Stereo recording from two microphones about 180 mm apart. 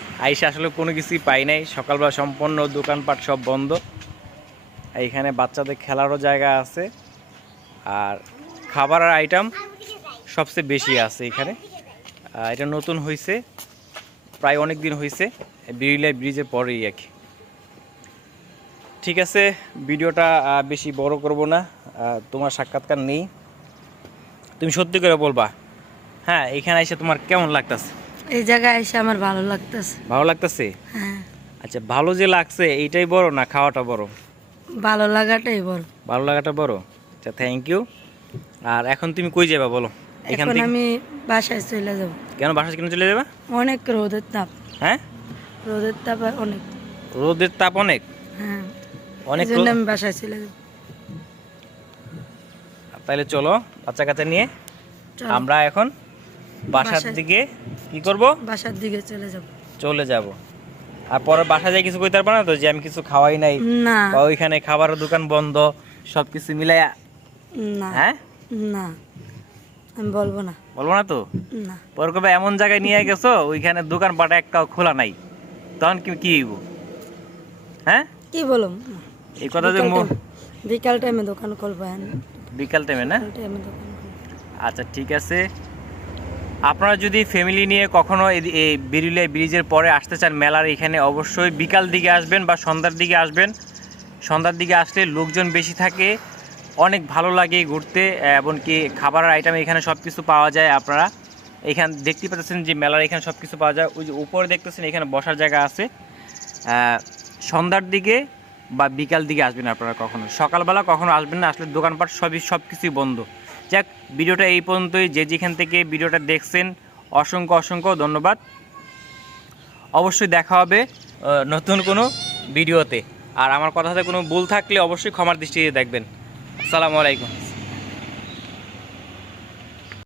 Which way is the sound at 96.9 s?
5° right (ahead or behind).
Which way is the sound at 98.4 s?
40° right (ahead or behind).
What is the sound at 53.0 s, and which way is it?
A man's voice, 5° right (ahead or behind).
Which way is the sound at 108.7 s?
5° right (ahead or behind).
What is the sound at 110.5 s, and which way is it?
A man's voice, 5° right (ahead or behind).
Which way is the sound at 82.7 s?
5° right (ahead or behind).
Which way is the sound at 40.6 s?
10° left (ahead or behind).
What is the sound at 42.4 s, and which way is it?
Speech, 5° right (ahead or behind).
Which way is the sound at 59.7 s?
10° right (ahead or behind).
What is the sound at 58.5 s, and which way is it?
Speech, 15° left (ahead or behind).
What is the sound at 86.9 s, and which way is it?
Speech, 5° right (ahead or behind).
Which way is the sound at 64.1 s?
15° right (ahead or behind).